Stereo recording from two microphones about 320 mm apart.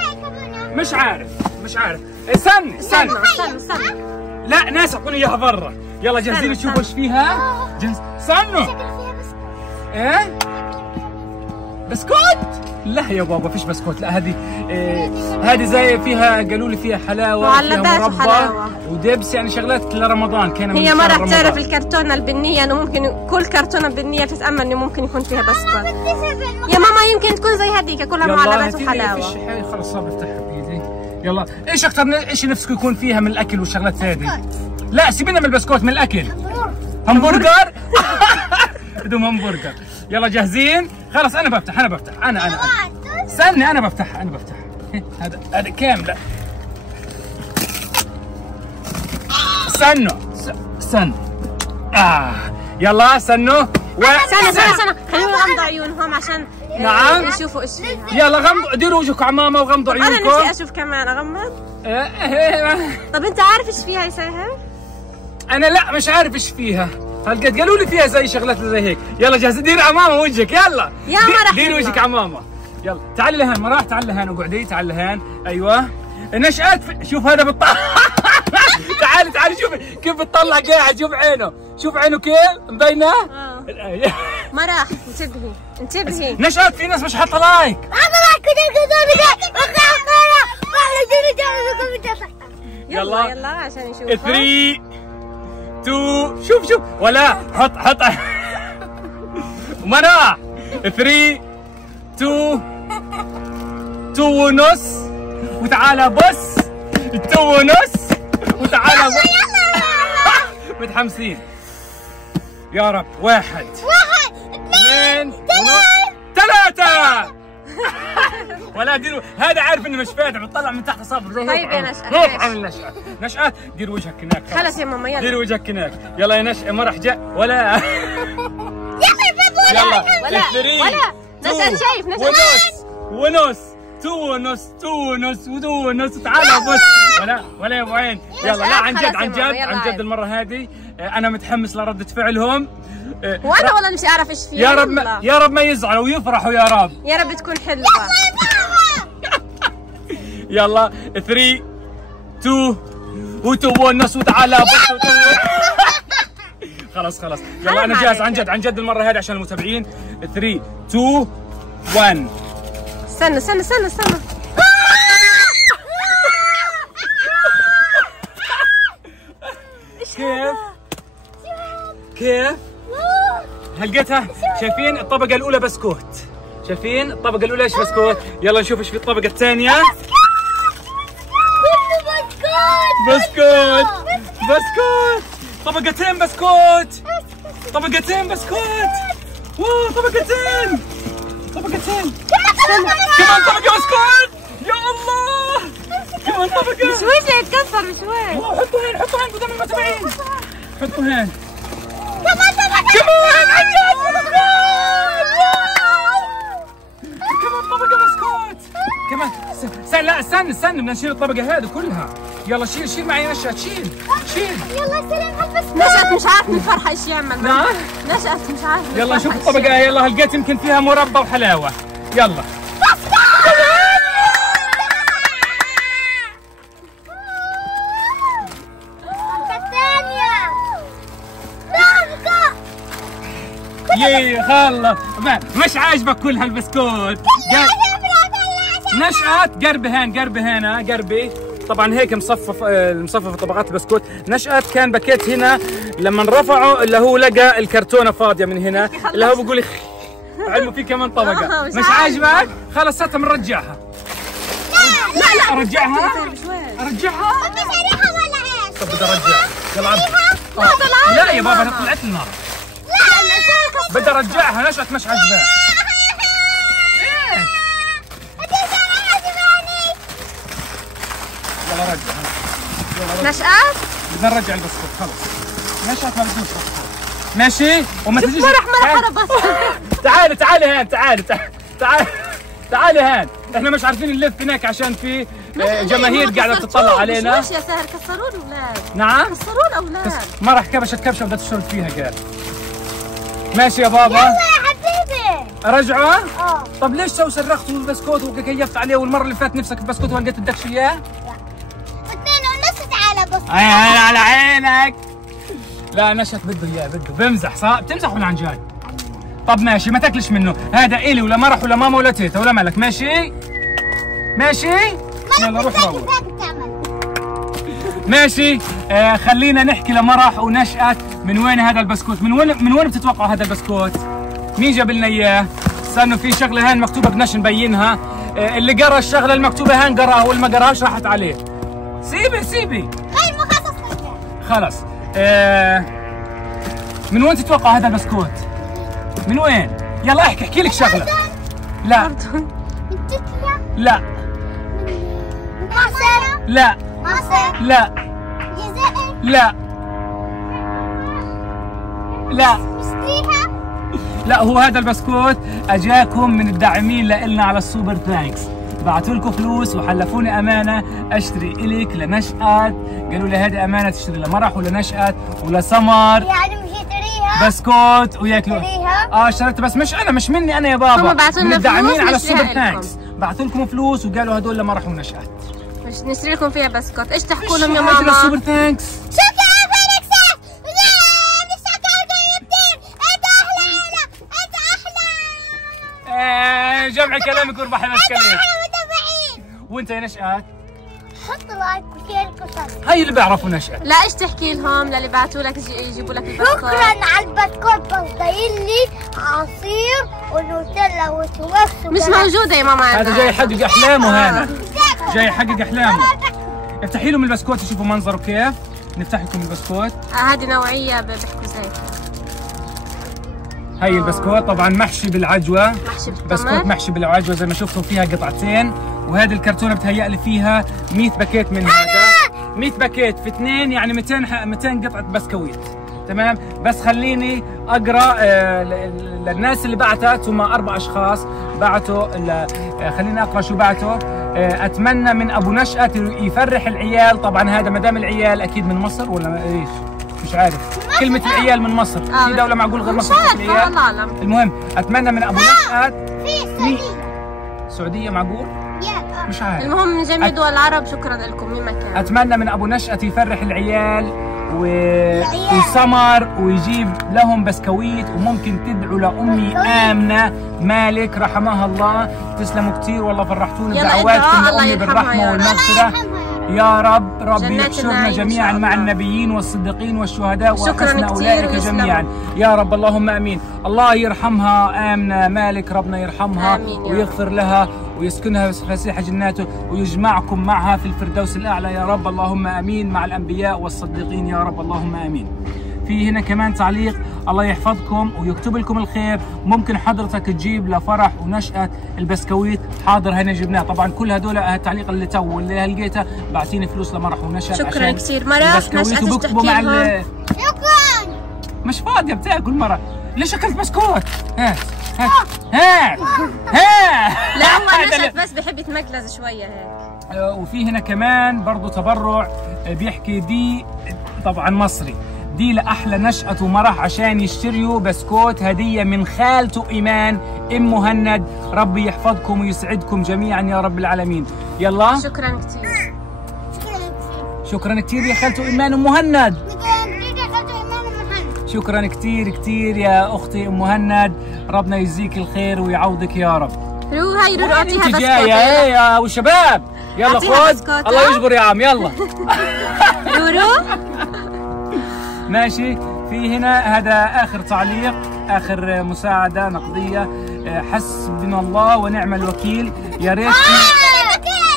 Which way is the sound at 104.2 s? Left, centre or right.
Centre.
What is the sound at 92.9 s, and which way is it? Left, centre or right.
Speech, centre.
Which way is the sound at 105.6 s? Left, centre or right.
Centre.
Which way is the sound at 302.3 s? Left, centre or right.
Centre.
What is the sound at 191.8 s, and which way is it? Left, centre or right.
Speech, centre.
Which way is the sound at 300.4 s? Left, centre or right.
Centre.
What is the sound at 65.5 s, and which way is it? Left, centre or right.
Speech, centre.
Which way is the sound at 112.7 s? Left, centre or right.
Centre.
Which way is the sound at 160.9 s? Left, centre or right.
Centre.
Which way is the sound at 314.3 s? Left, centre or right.
Centre.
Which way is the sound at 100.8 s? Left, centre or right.
Centre.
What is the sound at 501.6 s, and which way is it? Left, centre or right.
Speech, centre.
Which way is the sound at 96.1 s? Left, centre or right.
Centre.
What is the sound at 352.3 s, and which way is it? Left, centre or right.
A man's voice, centre.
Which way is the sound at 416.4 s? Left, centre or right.
Centre.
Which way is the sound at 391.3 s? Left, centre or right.
Centre.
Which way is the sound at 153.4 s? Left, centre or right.
Centre.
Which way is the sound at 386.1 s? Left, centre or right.
Centre.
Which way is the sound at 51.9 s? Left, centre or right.
Centre.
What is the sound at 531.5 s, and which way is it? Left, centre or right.
Speech, centre.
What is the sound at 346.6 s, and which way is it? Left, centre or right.
Music, centre.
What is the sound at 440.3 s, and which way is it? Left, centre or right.
Speech, centre.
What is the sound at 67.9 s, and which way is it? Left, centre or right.
Speech, centre.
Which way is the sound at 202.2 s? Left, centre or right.
Centre.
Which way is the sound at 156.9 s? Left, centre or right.
Centre.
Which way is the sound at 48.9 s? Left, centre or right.
Centre.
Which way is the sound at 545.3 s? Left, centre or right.
Centre.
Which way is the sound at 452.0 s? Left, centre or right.
Centre.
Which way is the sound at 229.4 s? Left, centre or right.
Centre.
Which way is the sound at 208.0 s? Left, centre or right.
Centre.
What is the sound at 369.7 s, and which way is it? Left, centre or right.
A man's voice, centre.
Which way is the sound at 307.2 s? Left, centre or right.
Centre.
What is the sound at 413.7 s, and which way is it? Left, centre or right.
Speech, centre.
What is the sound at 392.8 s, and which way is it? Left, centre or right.
A woman's voice, centre.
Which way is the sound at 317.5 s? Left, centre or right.
Centre.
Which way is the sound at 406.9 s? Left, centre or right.
Centre.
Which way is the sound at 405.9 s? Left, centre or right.
Centre.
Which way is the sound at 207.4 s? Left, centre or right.
Centre.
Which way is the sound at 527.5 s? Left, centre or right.
Centre.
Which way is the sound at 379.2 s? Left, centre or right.
Centre.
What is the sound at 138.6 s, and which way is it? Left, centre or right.
A man's voice, centre.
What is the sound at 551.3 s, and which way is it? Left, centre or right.
Speech, centre.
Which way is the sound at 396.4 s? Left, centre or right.
Centre.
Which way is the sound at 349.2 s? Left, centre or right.
Centre.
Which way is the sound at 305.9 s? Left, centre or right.
Centre.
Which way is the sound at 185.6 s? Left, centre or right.
Centre.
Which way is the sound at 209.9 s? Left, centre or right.
Centre.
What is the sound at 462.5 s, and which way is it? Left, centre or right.
A man's voice, centre.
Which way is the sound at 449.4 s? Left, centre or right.
Centre.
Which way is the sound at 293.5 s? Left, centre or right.
Centre.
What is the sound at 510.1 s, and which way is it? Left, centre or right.
A man's voice, centre.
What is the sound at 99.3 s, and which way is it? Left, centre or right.
Music, centre.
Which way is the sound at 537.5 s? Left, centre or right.
Centre.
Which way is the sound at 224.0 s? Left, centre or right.
Centre.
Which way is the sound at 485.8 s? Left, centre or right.
Centre.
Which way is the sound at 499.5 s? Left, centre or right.
Centre.